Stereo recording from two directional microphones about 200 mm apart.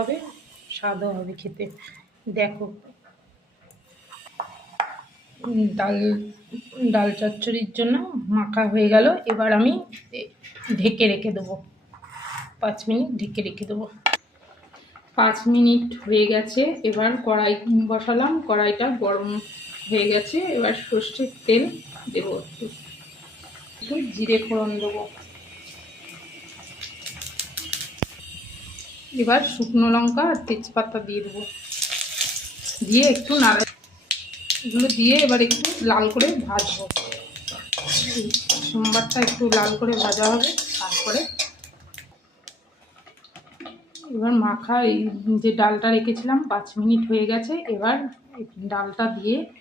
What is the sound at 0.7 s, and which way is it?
Speech, 55° right (ahead or behind).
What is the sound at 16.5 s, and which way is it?
Speech, 25° left (ahead or behind).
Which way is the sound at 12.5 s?
Centre (ahead or behind).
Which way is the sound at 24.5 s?
15° left (ahead or behind).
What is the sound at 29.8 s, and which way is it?
A woman's voice, 10° left (ahead or behind).